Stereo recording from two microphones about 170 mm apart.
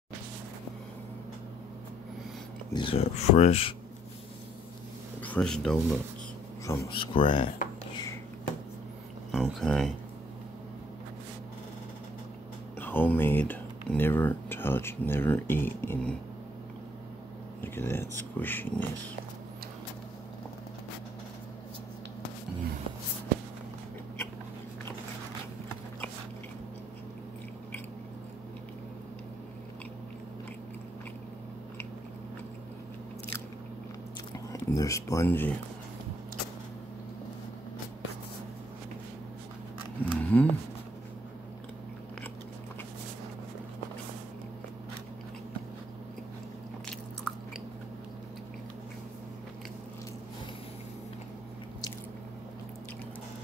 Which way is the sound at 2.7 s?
30° left (ahead or behind).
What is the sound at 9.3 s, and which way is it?
Speech, centre (ahead or behind).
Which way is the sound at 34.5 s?
20° left (ahead or behind).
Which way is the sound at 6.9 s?
30° left (ahead or behind).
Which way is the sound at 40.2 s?
10° left (ahead or behind).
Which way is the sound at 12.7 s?
10° left (ahead or behind).